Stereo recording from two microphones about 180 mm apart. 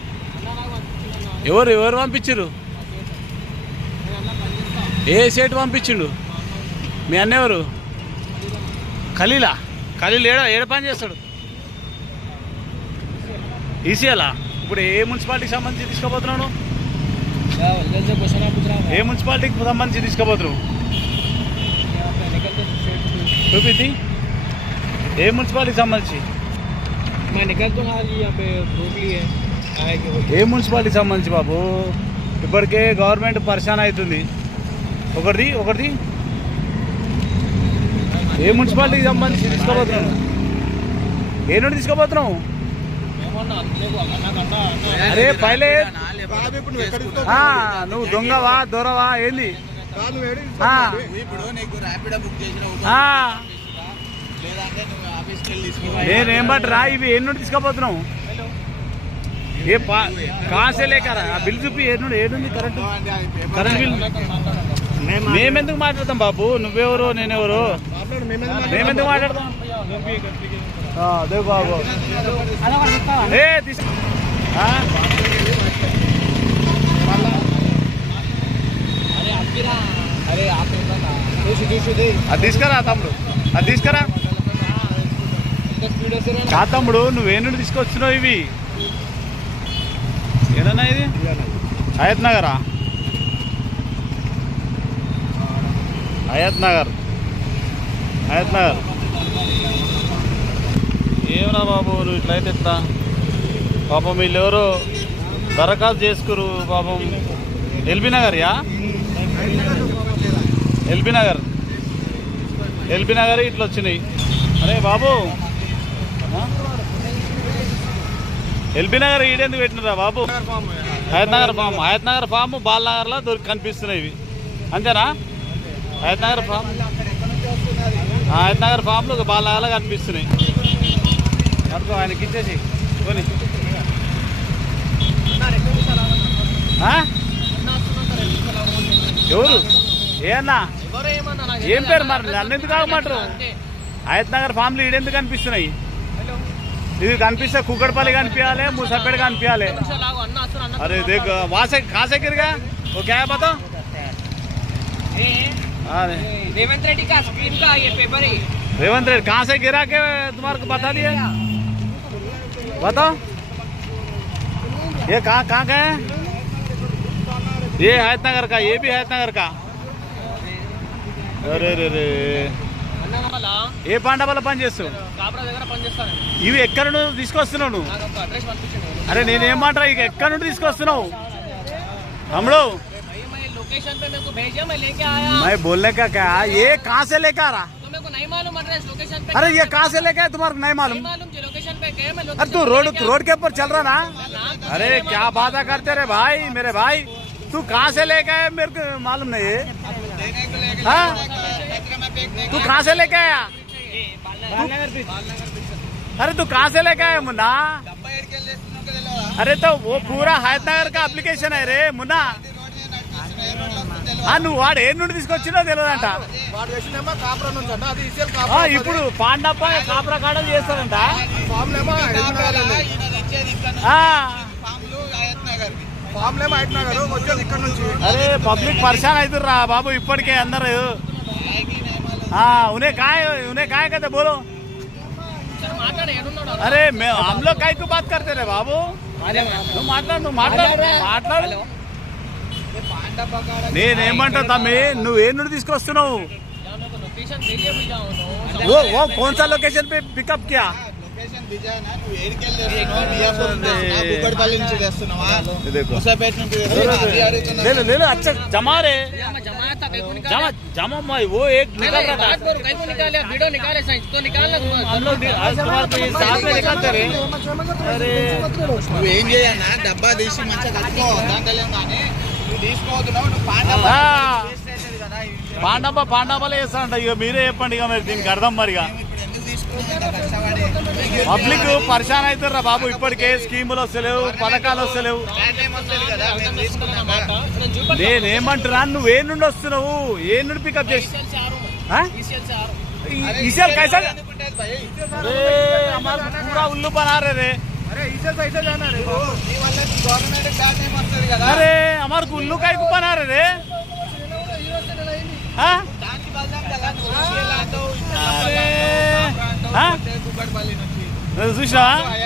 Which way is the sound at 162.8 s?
10° right (ahead or behind).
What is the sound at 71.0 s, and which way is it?
Speech, 15° right (ahead or behind).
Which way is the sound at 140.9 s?
25° right (ahead or behind).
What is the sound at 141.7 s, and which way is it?
Speech, 5° right (ahead or behind).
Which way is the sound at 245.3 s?
15° right (ahead or behind).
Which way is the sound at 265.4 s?
10° left (ahead or behind).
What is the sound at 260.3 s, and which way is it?
Speech, 5° left (ahead or behind).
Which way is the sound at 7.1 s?
25° right (ahead or behind).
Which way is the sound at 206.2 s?
10° right (ahead or behind).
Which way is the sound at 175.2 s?
25° right (ahead or behind).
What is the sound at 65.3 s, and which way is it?
Speech, centre (ahead or behind).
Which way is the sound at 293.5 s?
10° right (ahead or behind).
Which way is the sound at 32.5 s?
15° right (ahead or behind).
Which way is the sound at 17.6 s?
65° right (ahead or behind).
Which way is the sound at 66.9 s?
Centre (ahead or behind).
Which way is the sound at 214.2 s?
10° right (ahead or behind).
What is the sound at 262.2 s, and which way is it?
Speech, 60° right (ahead or behind).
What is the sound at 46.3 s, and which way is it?
Speech, 45° left (ahead or behind).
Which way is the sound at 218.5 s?
10° right (ahead or behind).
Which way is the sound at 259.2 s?
60° right (ahead or behind).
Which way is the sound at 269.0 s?
60° right (ahead or behind).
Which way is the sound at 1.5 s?
25° right (ahead or behind).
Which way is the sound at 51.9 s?
60° right (ahead or behind).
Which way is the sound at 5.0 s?
30° right (ahead or behind).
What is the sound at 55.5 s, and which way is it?
Speech, 50° right (ahead or behind).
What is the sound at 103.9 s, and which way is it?
Speech, 5° left (ahead or behind).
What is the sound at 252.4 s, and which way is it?
Speech, 45° right (ahead or behind).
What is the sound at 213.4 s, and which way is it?
Vehicle, 35° right (ahead or behind).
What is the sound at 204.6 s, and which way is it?
Speech, 35° left (ahead or behind).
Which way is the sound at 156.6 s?
25° left (ahead or behind).